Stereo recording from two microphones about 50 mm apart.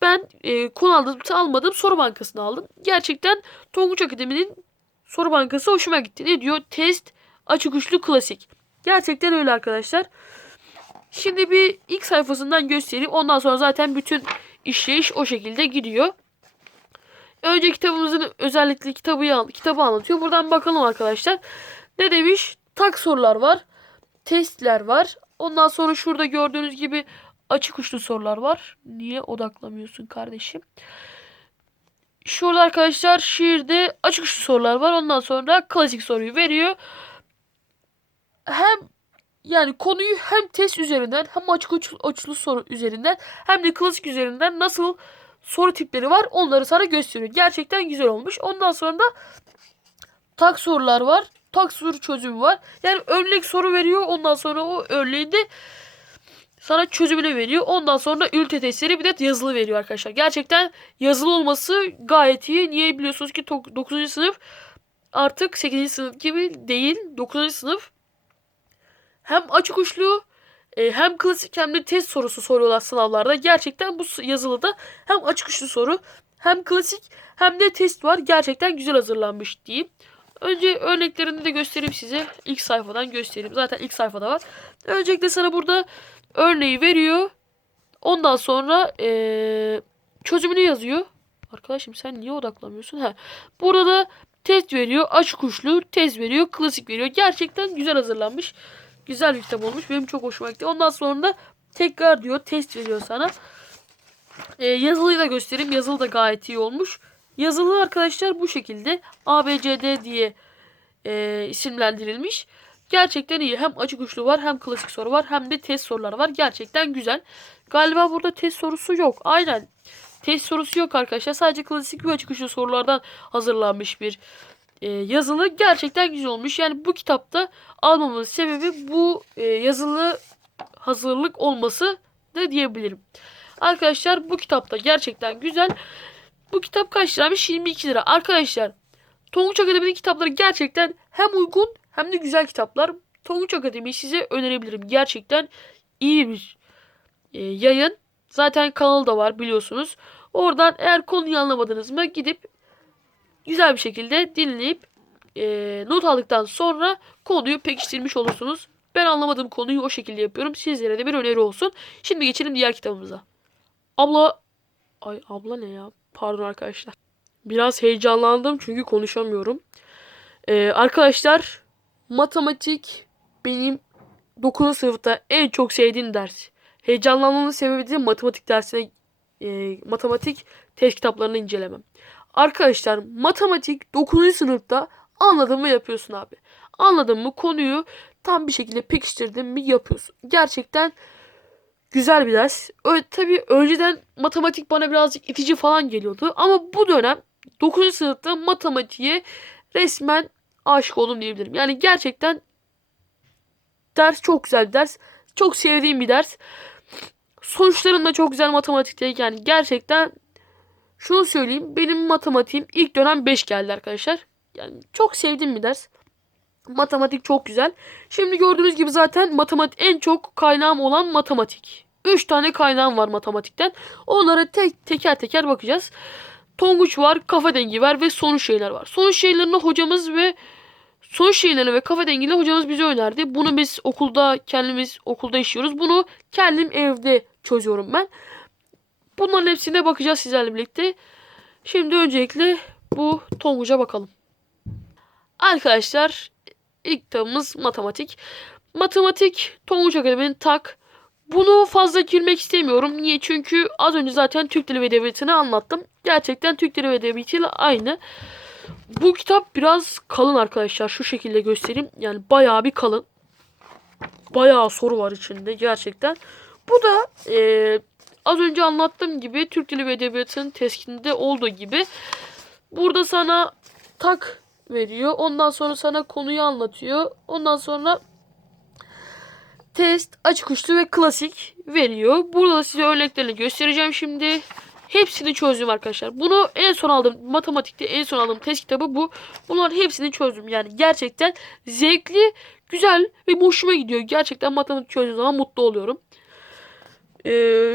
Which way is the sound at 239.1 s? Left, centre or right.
Right.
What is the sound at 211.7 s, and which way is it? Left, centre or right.
Speech, right.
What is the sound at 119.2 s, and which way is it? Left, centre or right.
Speech, right.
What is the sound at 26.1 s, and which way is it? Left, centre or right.
Speech, right.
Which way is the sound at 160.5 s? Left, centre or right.
Right.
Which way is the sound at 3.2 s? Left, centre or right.
Centre.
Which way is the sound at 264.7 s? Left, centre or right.
Right.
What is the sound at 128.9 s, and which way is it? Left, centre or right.
Speech, right.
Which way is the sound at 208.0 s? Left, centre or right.
Right.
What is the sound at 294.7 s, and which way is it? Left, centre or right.
Speech, right.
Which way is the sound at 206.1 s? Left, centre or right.
Right.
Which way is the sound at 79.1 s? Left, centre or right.
Right.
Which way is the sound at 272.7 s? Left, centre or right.
Right.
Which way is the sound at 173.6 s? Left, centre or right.
Right.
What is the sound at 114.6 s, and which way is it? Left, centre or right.
Speech, right.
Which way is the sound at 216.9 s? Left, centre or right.
Right.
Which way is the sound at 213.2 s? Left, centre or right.
Centre.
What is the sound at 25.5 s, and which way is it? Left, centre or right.
Speech, right.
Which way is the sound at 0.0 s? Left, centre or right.
Right.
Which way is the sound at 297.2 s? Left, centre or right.
Right.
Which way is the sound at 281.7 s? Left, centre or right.
Centre.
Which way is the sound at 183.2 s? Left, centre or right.
Right.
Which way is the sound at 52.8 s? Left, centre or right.
Right.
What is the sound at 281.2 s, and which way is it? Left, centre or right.
Speech, right.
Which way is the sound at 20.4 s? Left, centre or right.
Right.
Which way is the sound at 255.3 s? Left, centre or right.
Right.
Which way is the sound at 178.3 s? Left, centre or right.
Right.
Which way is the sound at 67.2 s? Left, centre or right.
Centre.